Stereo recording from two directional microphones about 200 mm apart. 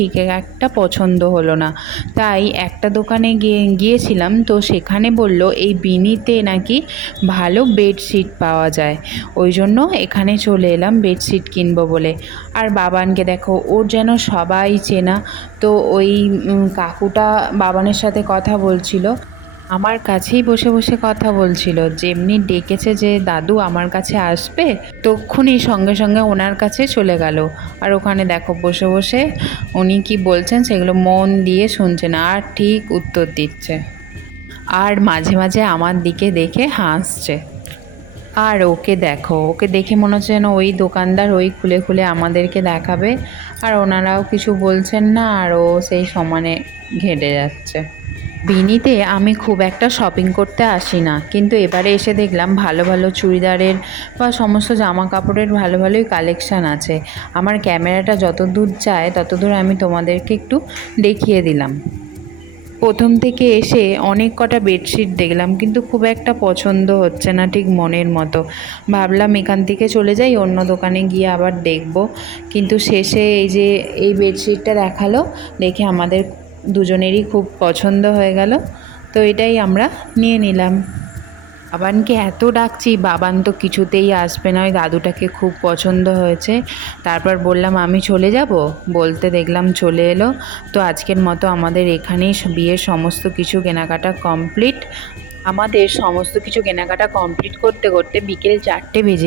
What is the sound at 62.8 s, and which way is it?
A woman's voice, 40° right (ahead or behind).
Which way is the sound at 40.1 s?
30° right (ahead or behind).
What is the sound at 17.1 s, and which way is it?
Speech, 20° right (ahead or behind).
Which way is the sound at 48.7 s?
40° right (ahead or behind).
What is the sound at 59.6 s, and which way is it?
Speech, 30° right (ahead or behind).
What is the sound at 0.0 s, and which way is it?
A woman's voice, 45° right (ahead or behind).